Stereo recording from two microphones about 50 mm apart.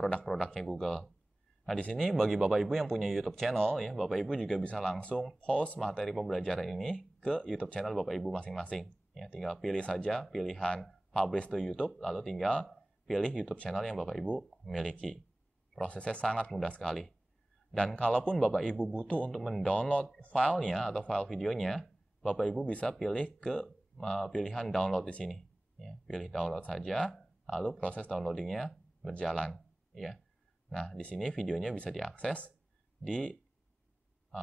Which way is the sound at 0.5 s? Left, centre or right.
Centre.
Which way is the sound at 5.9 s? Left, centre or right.
Centre.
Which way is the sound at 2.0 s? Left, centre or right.
Centre.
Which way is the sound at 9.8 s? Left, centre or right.
Centre.